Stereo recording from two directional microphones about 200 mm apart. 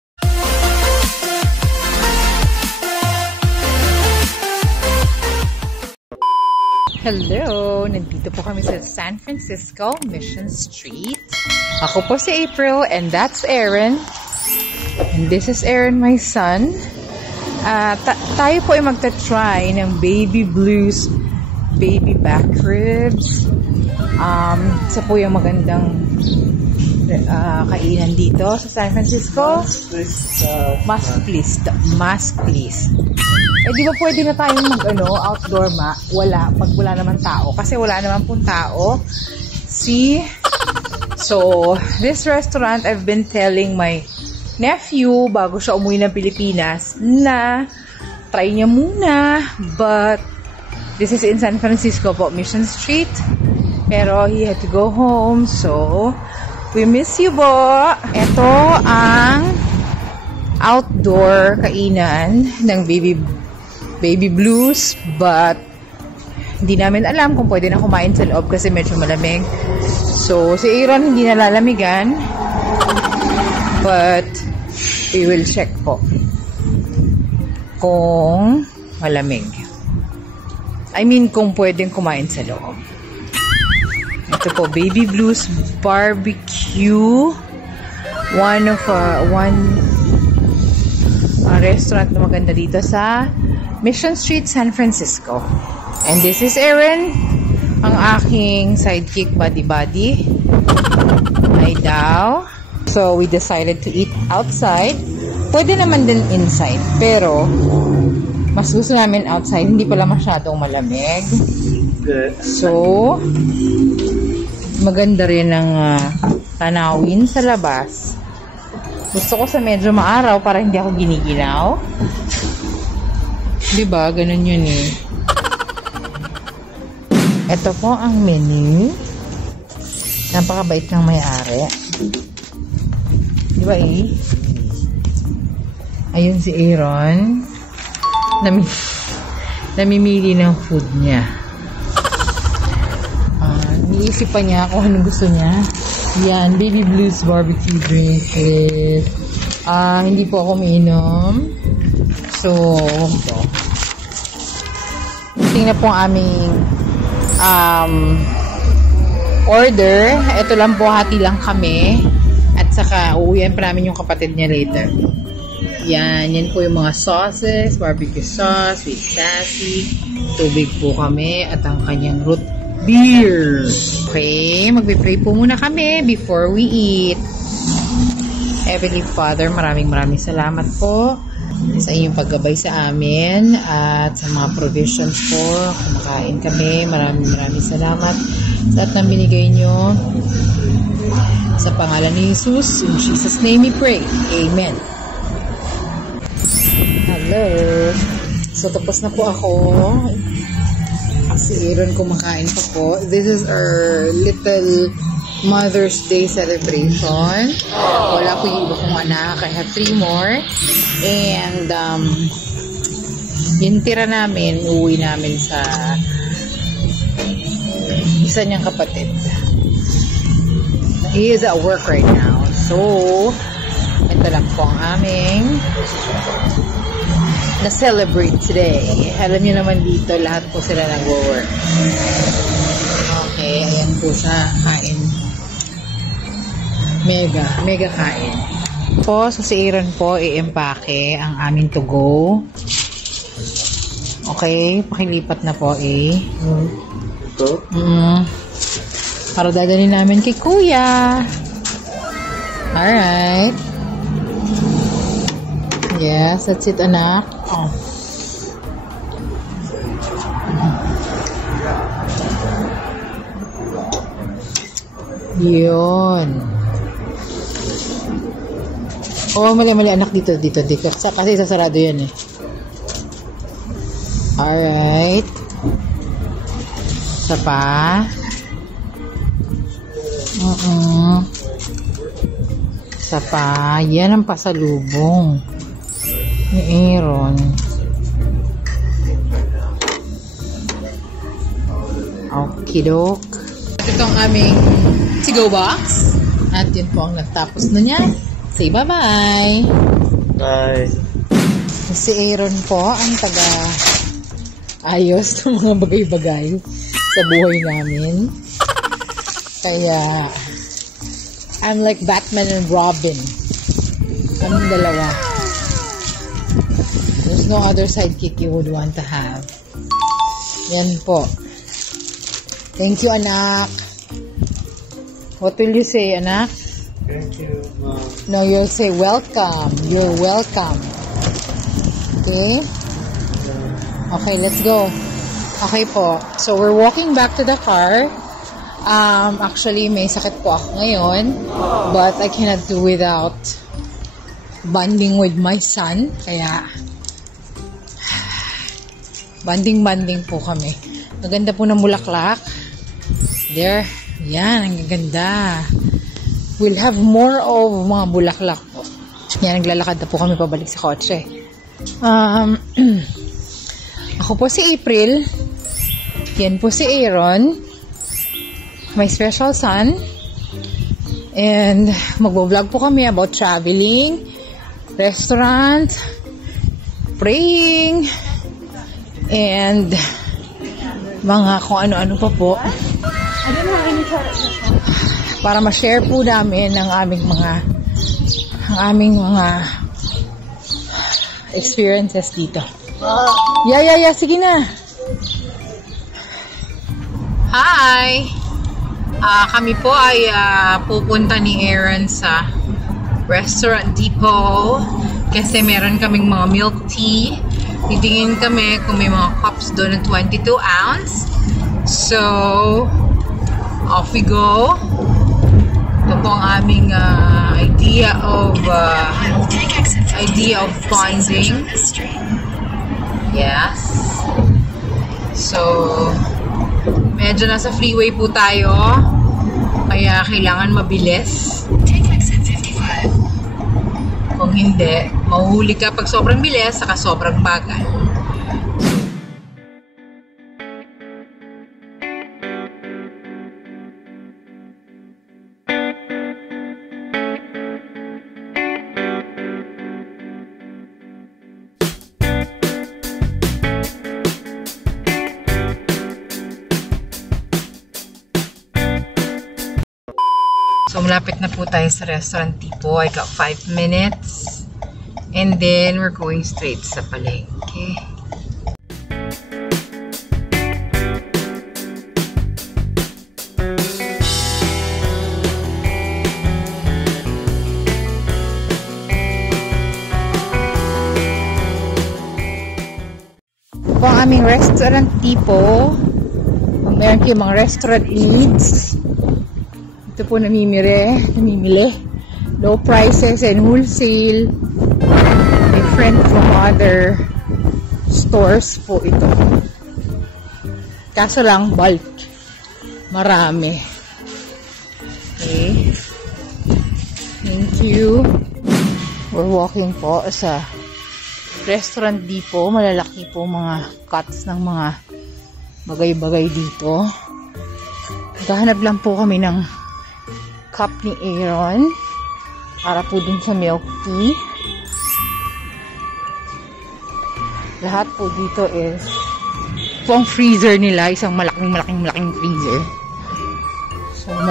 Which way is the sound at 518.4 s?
20° left (ahead or behind).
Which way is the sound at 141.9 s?
Centre (ahead or behind).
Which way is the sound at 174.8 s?
10° left (ahead or behind).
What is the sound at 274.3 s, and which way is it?
Speech, 20° left (ahead or behind).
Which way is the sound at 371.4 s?
15° left (ahead or behind).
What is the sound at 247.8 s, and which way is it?
Speech, 25° left (ahead or behind).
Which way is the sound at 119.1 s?
Centre (ahead or behind).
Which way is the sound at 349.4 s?
10° left (ahead or behind).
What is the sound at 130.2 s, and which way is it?
A woman's voice, centre (ahead or behind).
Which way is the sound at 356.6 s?
20° left (ahead or behind).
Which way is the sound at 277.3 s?
10° left (ahead or behind).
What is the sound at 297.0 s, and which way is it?
Speech, 10° left (ahead or behind).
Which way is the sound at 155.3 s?
Centre (ahead or behind).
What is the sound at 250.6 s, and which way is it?
Speech, 5° left (ahead or behind).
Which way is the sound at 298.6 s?
30° left (ahead or behind).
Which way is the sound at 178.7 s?
10° left (ahead or behind).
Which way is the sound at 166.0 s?
5° right (ahead or behind).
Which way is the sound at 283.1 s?
10° left (ahead or behind).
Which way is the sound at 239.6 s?
10° left (ahead or behind).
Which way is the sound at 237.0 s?
20° left (ahead or behind).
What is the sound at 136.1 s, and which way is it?
A woman's voice, 20° right (ahead or behind).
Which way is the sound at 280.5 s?
15° left (ahead or behind).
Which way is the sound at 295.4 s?
Centre (ahead or behind).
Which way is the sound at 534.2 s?
Centre (ahead or behind).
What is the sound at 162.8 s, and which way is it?
Speech, centre (ahead or behind).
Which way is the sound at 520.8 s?
10° left (ahead or behind).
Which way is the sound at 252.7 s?
35° left (ahead or behind).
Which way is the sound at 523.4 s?
25° left (ahead or behind).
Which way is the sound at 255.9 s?
20° left (ahead or behind).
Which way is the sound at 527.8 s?
15° left (ahead or behind).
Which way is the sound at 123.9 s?
Centre (ahead or behind).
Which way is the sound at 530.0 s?
10° left (ahead or behind).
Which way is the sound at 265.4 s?
15° left (ahead or behind).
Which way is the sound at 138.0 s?
Centre (ahead or behind).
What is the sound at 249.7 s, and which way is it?
Speech, 20° left (ahead or behind).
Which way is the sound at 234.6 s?
30° left (ahead or behind).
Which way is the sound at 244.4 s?
15° left (ahead or behind).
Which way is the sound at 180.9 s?
35° left (ahead or behind).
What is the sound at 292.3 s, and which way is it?
Speech, 10° left (ahead or behind).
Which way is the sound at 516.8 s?
25° left (ahead or behind).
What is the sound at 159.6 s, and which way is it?
Speech, 20° left (ahead or behind).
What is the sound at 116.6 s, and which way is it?
Speech, 5° left (ahead or behind).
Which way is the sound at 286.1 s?
5° left (ahead or behind).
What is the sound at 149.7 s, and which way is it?
Speech, 15° right (ahead or behind).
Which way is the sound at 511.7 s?
Centre (ahead or behind).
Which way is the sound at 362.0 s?
15° left (ahead or behind).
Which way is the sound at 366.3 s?
15° left (ahead or behind).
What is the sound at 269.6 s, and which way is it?
Speech, 20° left (ahead or behind).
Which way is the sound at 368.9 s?
15° left (ahead or behind).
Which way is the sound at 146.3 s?
15° right (ahead or behind).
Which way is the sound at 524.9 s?
Centre (ahead or behind).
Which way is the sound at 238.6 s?
Centre (ahead or behind).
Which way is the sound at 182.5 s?
25° left (ahead or behind).